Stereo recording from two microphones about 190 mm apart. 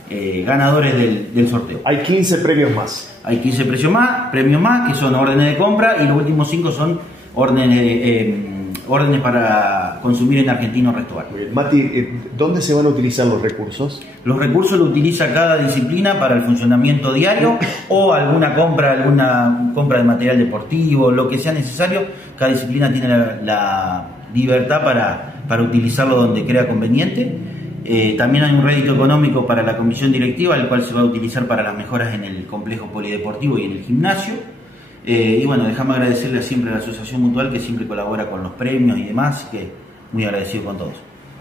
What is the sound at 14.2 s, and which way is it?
A man's voice, 10° right (ahead or behind).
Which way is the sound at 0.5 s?
10° right (ahead or behind).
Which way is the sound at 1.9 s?
25° right (ahead or behind).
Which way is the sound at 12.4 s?
20° right (ahead or behind).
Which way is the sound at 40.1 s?
10° right (ahead or behind).